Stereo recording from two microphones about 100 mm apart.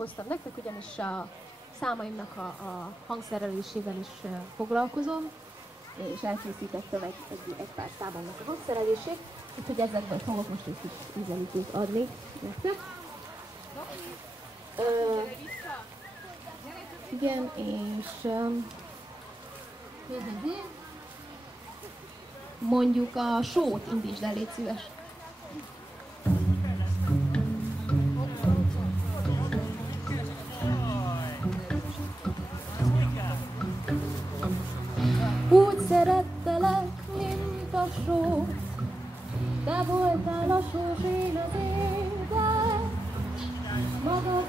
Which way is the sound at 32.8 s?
35° left (ahead or behind).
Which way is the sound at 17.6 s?
30° right (ahead or behind).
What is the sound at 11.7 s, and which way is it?
Speech, 45° right (ahead or behind).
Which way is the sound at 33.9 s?
15° left (ahead or behind).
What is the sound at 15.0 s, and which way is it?
Speech, 40° right (ahead or behind).